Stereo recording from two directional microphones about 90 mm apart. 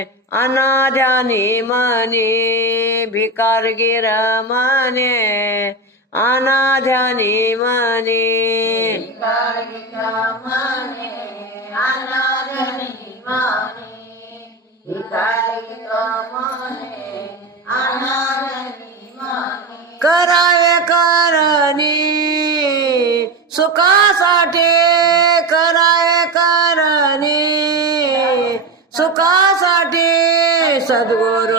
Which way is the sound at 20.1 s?
45° right (ahead or behind).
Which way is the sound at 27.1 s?
45° right (ahead or behind).